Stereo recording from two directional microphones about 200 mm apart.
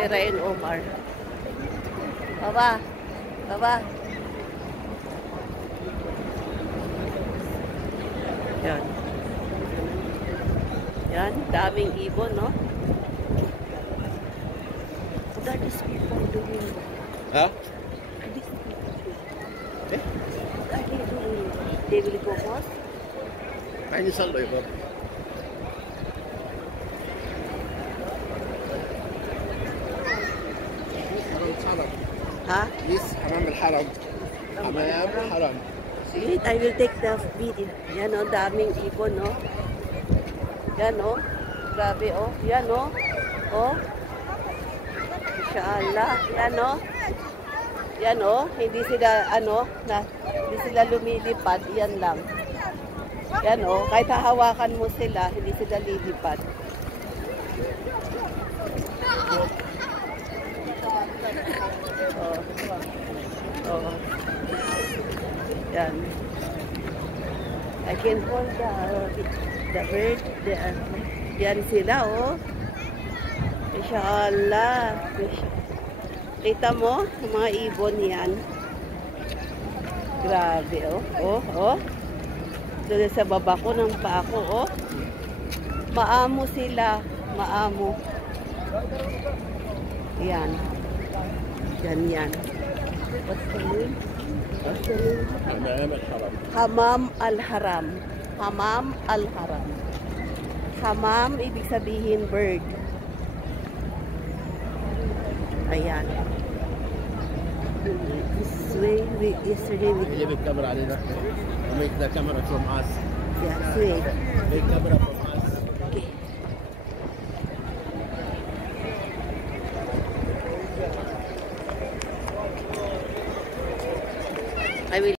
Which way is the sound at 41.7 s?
5° right (ahead or behind).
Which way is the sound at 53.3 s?
5° left (ahead or behind).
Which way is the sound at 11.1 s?
Centre (ahead or behind).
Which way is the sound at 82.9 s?
5° right (ahead or behind).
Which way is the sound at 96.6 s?
10° right (ahead or behind).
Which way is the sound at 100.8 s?
10° right (ahead or behind).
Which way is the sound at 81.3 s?
5° right (ahead or behind).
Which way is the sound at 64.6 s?
50° left (ahead or behind).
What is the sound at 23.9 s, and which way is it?
Speech, 40° left (ahead or behind).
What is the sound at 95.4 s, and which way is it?
Speech, 35° right (ahead or behind).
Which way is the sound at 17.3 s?
35° left (ahead or behind).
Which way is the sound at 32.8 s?
50° left (ahead or behind).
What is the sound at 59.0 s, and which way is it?
Chatter, 55° left (ahead or behind).